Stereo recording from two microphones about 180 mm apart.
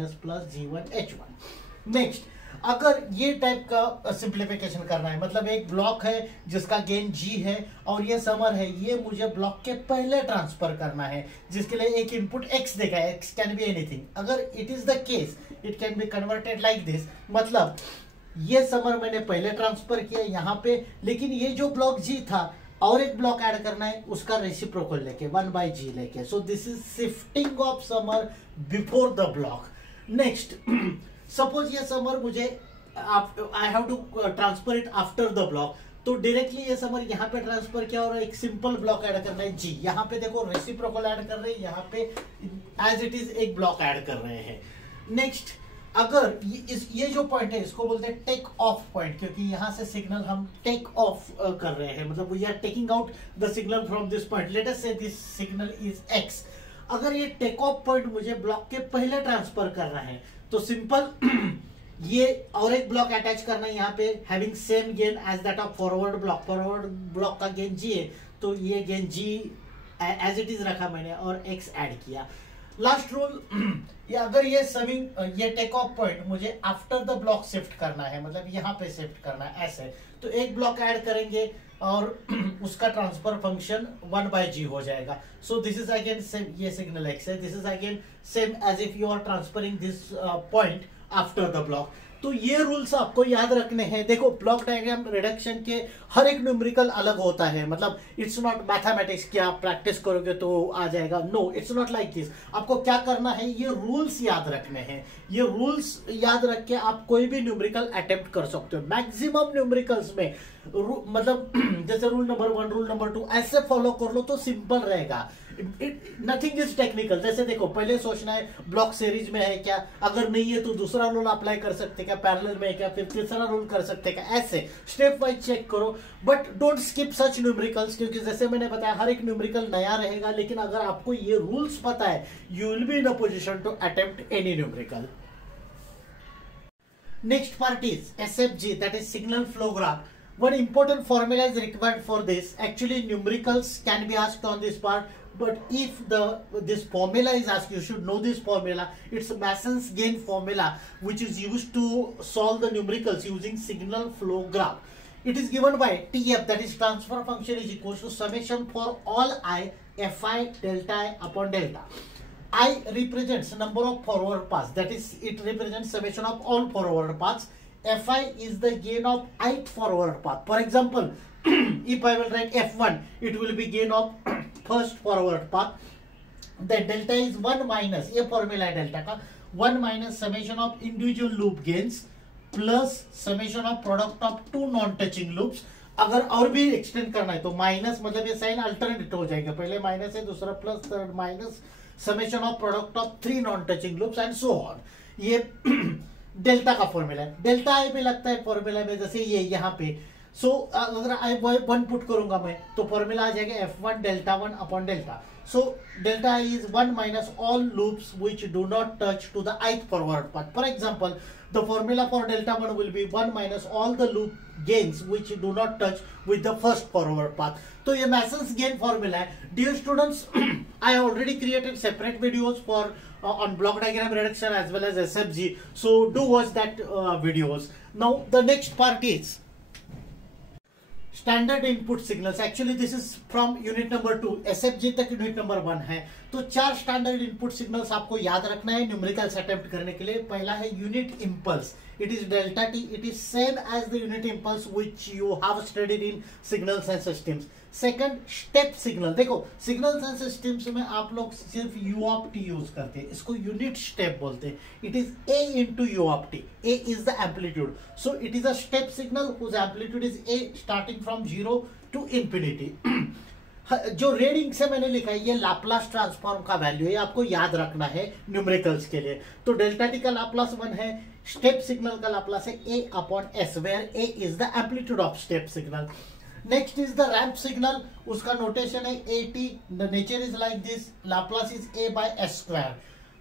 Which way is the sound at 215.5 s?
5° left (ahead or behind).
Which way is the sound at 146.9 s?
20° left (ahead or behind).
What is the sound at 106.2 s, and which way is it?
Speech, 15° left (ahead or behind).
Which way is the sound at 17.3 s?
15° left (ahead or behind).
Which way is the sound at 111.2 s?
10° left (ahead or behind).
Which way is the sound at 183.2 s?
5° left (ahead or behind).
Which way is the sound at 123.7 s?
20° left (ahead or behind).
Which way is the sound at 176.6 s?
10° left (ahead or behind).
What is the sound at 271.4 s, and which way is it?
A man's voice, 10° left (ahead or behind).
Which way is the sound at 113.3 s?
25° left (ahead or behind).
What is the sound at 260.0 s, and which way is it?
A man's voice, 5° left (ahead or behind).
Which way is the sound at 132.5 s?
15° left (ahead or behind).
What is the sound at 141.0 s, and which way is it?
A man's voice, 25° left (ahead or behind).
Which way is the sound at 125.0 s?
10° left (ahead or behind).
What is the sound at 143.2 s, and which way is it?
Speech, 15° left (ahead or behind).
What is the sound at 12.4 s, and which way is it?
Speech, 15° left (ahead or behind).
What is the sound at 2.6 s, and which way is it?
Speech, 15° left (ahead or behind).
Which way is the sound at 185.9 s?
15° left (ahead or behind).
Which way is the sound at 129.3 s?
20° left (ahead or behind).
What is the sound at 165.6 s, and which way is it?
Speech, 10° left (ahead or behind).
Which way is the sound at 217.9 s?
10° left (ahead or behind).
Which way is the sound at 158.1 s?
5° left (ahead or behind).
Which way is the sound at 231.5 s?
10° left (ahead or behind).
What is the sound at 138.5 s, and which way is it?
Speech, 15° left (ahead or behind).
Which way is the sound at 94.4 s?
10° left (ahead or behind).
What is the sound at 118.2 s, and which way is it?
A man's voice, 25° left (ahead or behind).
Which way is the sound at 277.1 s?
25° left (ahead or behind).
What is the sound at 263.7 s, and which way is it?
A man's voice, 10° left (ahead or behind).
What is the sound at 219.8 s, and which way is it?
Speech, 10° left (ahead or behind).